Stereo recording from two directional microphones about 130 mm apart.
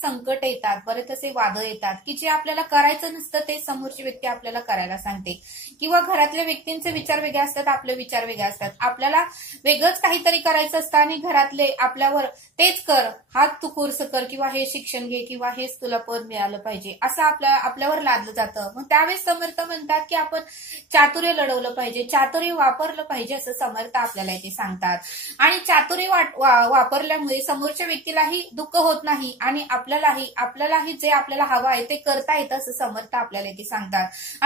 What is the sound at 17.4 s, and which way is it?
A woman's voice, 20° right (ahead or behind).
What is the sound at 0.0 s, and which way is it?
A woman's voice, 15° right (ahead or behind).